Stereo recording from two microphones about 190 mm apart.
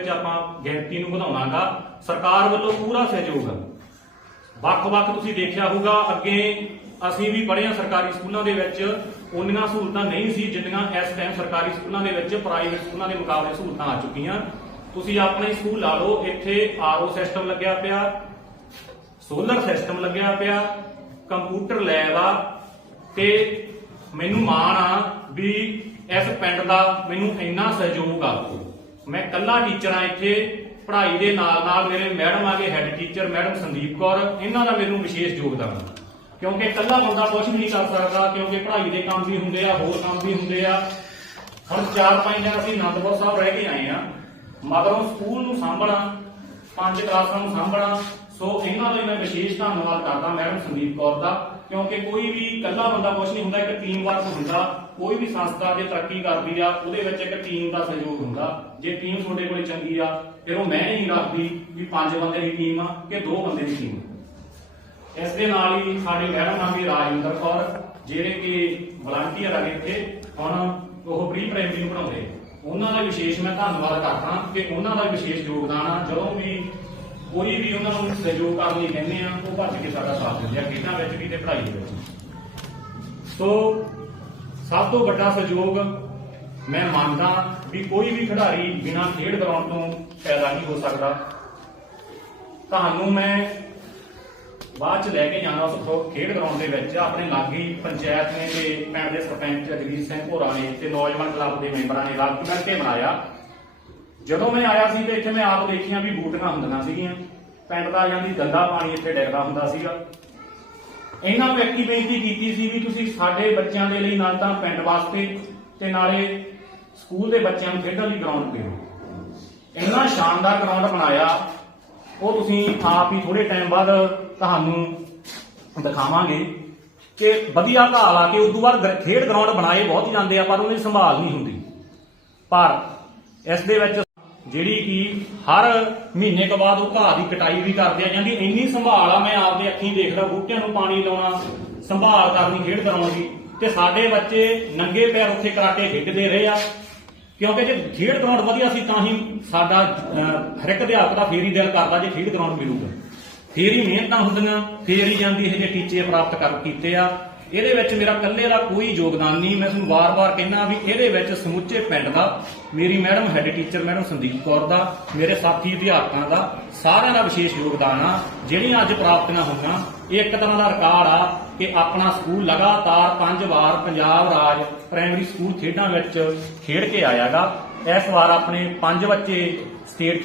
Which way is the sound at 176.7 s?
Centre (ahead or behind).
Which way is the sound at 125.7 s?
15° left (ahead or behind).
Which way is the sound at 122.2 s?
20° left (ahead or behind).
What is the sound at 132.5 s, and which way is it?
A man's voice, 10° left (ahead or behind).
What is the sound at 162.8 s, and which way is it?
A man's voice, 55° right (ahead or behind).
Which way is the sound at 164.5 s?
55° right (ahead or behind).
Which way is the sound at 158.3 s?
55° right (ahead or behind).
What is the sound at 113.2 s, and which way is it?
A man's voice, 20° left (ahead or behind).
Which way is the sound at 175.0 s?
50° right (ahead or behind).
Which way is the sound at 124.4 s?
15° left (ahead or behind).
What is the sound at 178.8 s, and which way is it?
Speech, 10° left (ahead or behind).